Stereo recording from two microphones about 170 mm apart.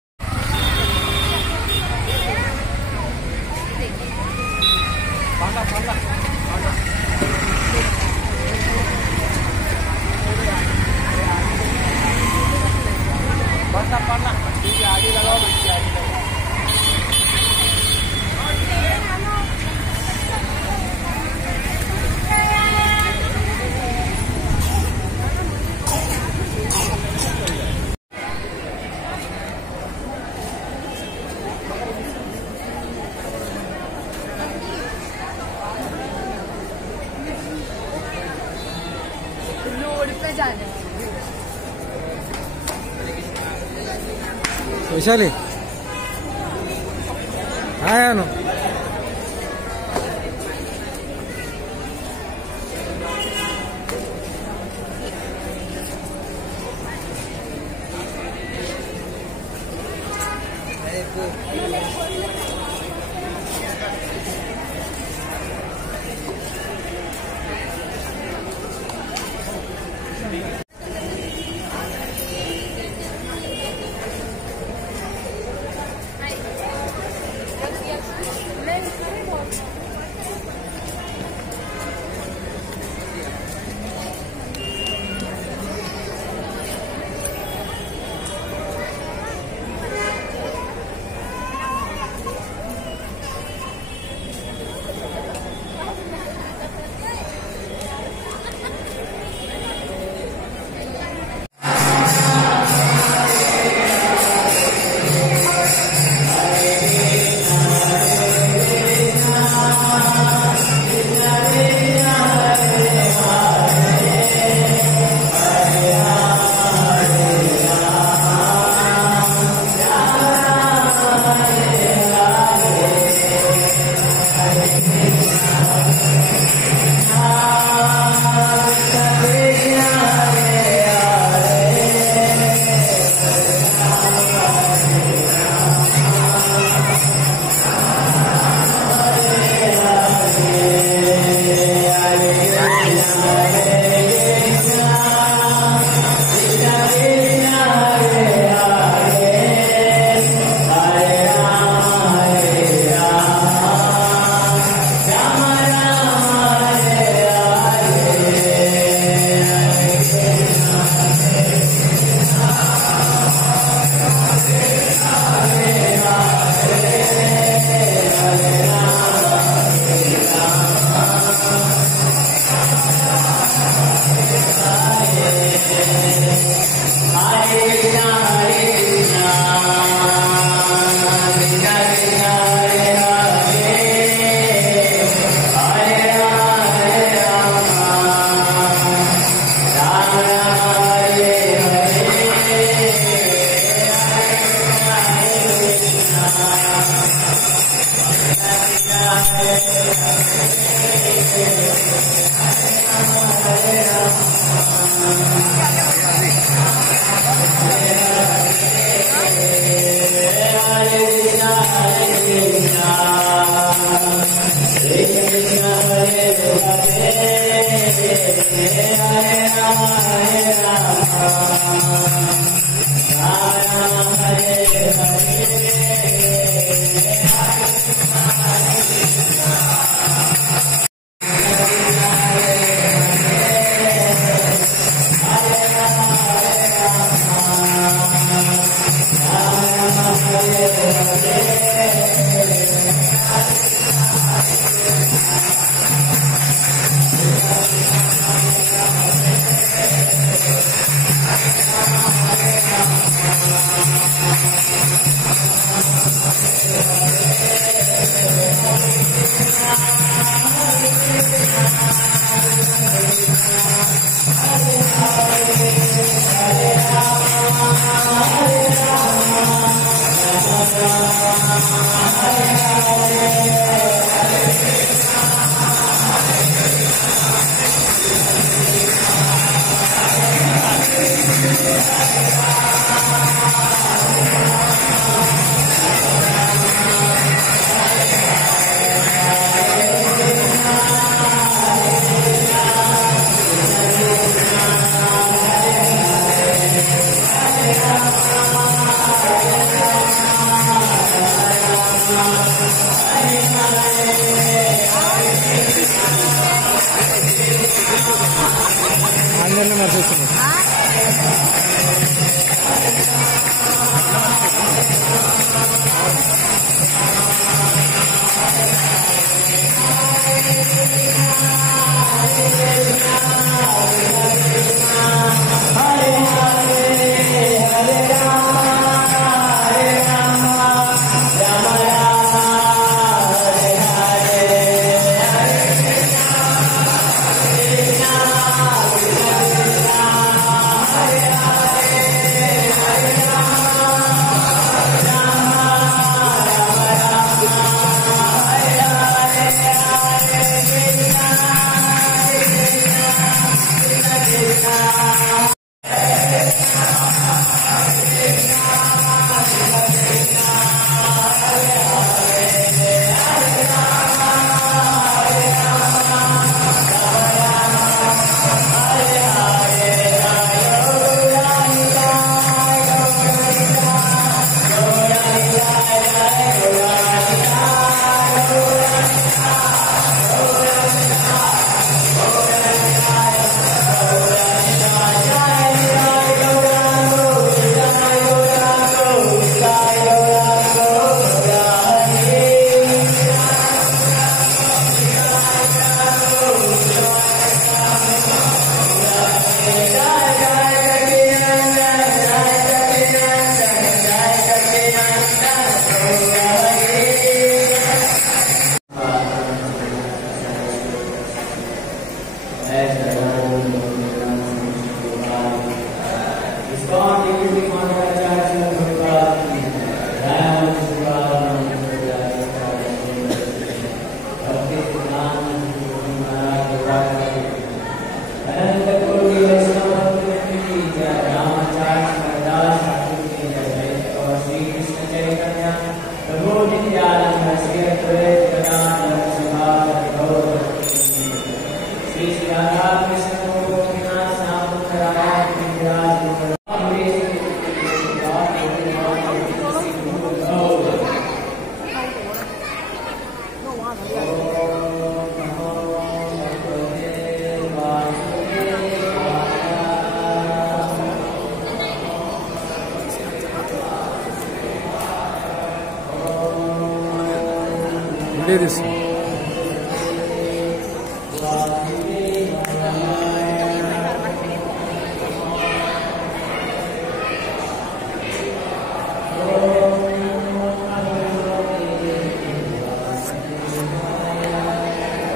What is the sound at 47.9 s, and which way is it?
A man's voice, 15° right (ahead or behind).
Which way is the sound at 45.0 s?
20° right (ahead or behind).